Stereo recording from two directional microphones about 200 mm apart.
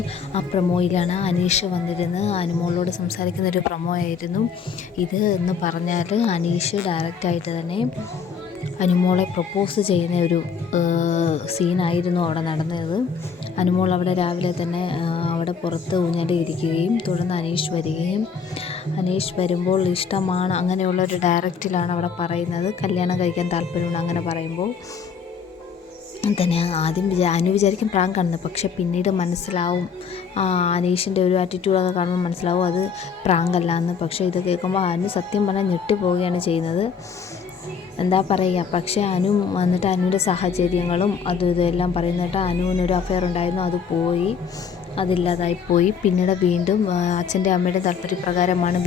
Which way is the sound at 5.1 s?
40° left (ahead or behind).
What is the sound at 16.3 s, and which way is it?
Speech, 25° left (ahead or behind).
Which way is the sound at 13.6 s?
35° left (ahead or behind).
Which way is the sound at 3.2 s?
45° left (ahead or behind).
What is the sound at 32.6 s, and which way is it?
A woman's voice, 30° left (ahead or behind).